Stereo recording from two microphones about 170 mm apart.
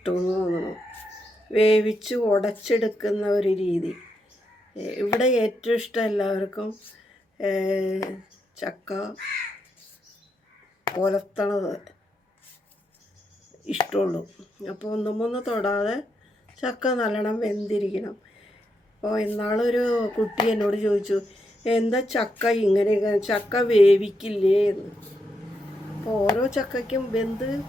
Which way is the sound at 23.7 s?
Centre (ahead or behind).